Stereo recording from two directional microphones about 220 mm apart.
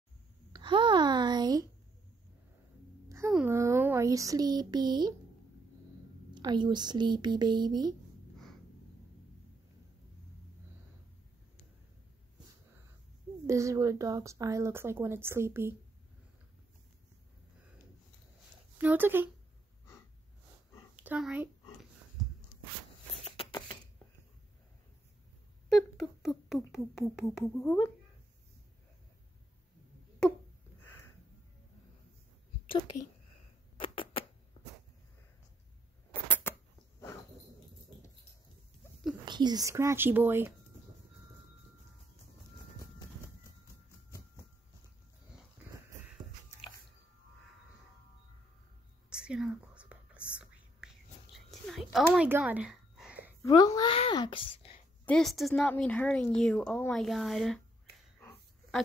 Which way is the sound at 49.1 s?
5° right (ahead or behind).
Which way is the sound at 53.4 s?
15° left (ahead or behind).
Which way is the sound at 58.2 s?
Centre (ahead or behind).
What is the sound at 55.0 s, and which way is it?
A woman's voice, centre (ahead or behind).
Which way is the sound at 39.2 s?
20° right (ahead or behind).